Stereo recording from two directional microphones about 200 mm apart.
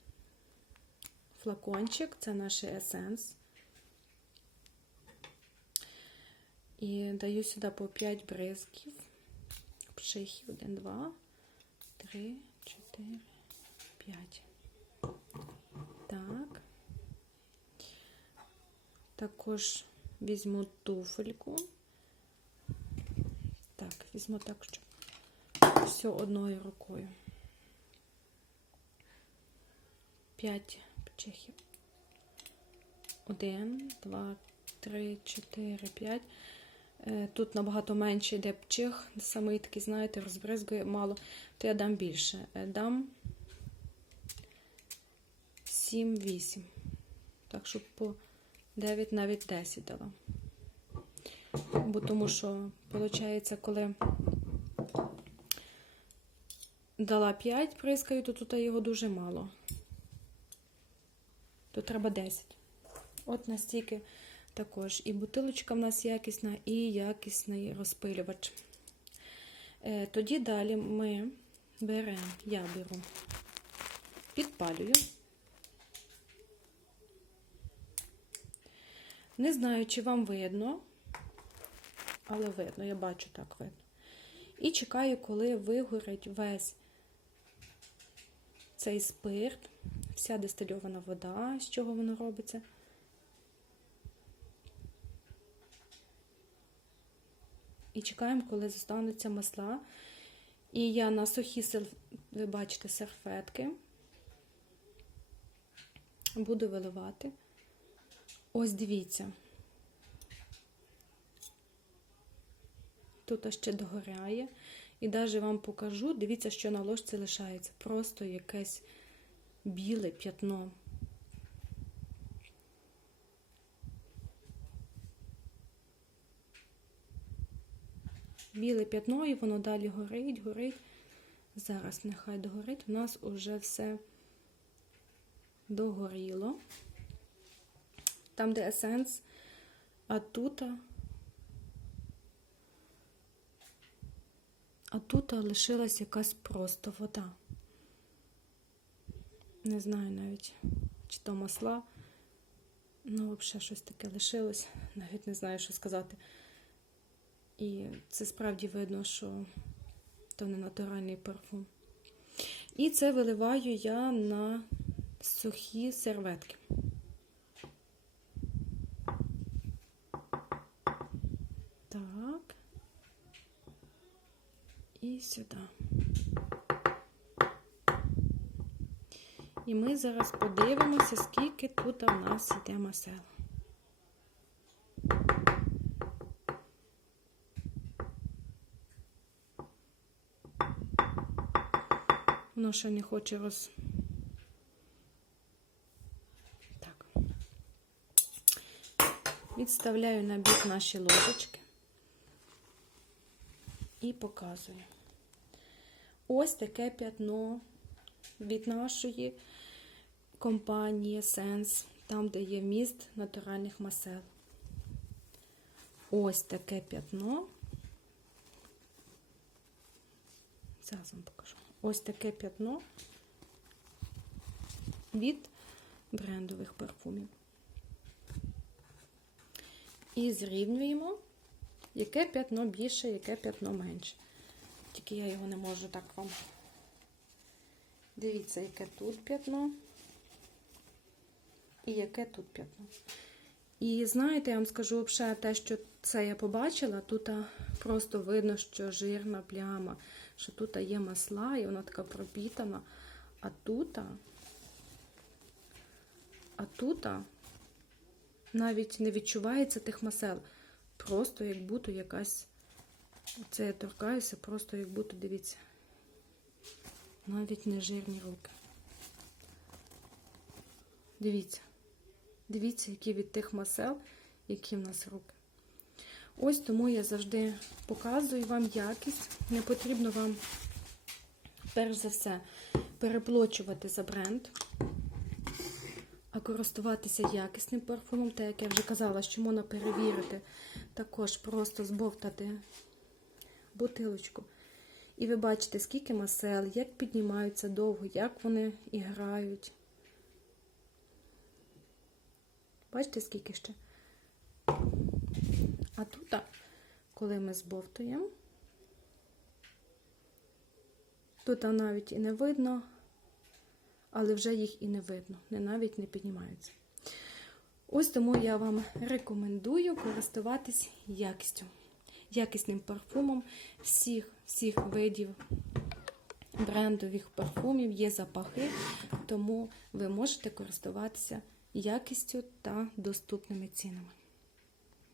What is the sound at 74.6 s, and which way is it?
Speech, 35° right (ahead or behind).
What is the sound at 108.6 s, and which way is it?
Speech, 25° right (ahead or behind).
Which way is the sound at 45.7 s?
30° right (ahead or behind).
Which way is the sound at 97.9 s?
30° right (ahead or behind).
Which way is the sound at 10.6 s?
25° right (ahead or behind).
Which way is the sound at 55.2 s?
35° right (ahead or behind).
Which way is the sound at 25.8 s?
30° right (ahead or behind).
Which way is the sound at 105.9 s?
35° right (ahead or behind).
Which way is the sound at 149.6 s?
30° right (ahead or behind).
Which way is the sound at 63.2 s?
20° right (ahead or behind).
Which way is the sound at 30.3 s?
30° right (ahead or behind).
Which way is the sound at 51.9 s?
35° right (ahead or behind).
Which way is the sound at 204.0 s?
30° right (ahead or behind).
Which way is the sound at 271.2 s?
20° right (ahead or behind).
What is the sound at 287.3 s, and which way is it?
A woman's voice, 20° right (ahead or behind).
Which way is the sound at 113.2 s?
30° right (ahead or behind).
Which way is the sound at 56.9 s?
30° right (ahead or behind).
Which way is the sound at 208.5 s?
25° right (ahead or behind).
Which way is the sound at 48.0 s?
30° right (ahead or behind).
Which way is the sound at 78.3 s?
30° right (ahead or behind).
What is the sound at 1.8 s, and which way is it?
Speech, 25° right (ahead or behind).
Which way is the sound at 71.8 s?
30° right (ahead or behind).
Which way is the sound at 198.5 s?
30° right (ahead or behind).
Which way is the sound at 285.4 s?
15° right (ahead or behind).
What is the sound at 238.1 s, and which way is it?
Speech, 20° right (ahead or behind).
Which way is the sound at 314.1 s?
15° right (ahead or behind).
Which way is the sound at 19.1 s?
30° right (ahead or behind).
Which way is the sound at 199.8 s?
35° right (ahead or behind).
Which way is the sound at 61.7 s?
30° right (ahead or behind).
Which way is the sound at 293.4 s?
15° right (ahead or behind).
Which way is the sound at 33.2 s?
30° right (ahead or behind).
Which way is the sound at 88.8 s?
30° right (ahead or behind).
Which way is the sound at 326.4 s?
25° right (ahead or behind).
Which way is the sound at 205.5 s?
25° right (ahead or behind).